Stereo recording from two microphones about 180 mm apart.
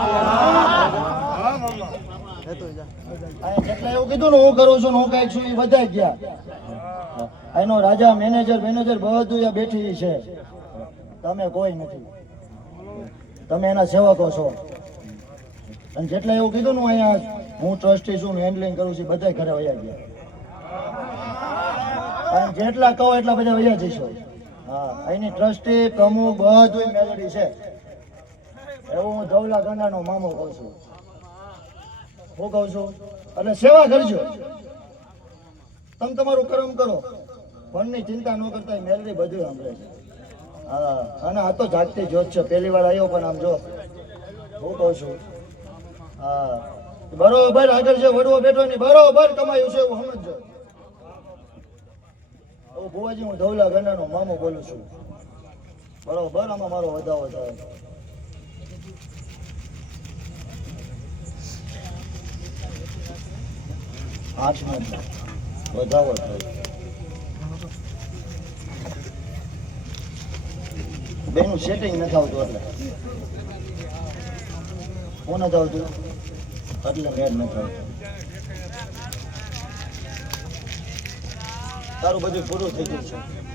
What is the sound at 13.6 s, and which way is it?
A man's voice, 30° right (ahead or behind).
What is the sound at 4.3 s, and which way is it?
A man's voice, 30° right (ahead or behind).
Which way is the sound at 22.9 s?
35° right (ahead or behind).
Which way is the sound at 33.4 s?
45° right (ahead or behind).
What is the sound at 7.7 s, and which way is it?
A man's voice, 30° right (ahead or behind).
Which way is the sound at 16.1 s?
30° right (ahead or behind).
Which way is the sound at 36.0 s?
55° right (ahead or behind).